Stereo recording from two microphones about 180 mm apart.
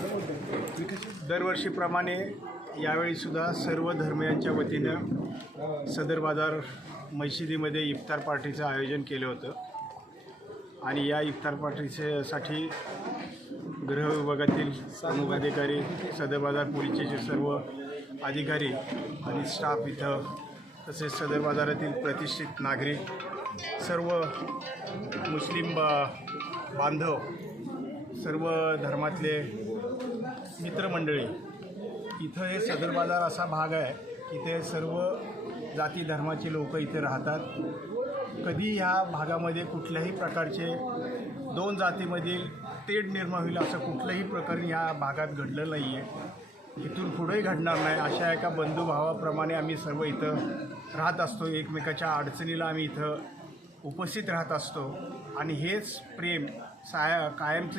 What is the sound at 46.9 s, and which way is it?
A man's voice, 10° right (ahead or behind).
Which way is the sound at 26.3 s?
20° right (ahead or behind).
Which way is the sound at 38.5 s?
10° right (ahead or behind).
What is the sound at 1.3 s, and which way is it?
A man's voice, 5° left (ahead or behind).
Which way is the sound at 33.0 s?
15° right (ahead or behind).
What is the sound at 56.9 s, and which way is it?
A man's voice, 10° right (ahead or behind).